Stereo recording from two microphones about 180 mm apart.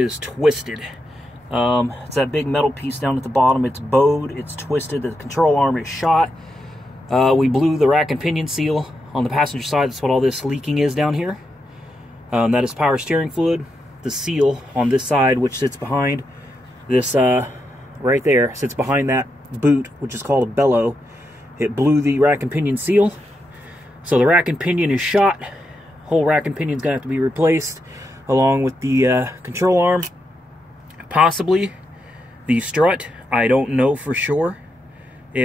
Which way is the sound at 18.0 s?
15° right (ahead or behind).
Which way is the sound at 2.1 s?
10° left (ahead or behind).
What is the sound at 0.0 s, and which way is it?
Speech, 5° right (ahead or behind).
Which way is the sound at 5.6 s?
Centre (ahead or behind).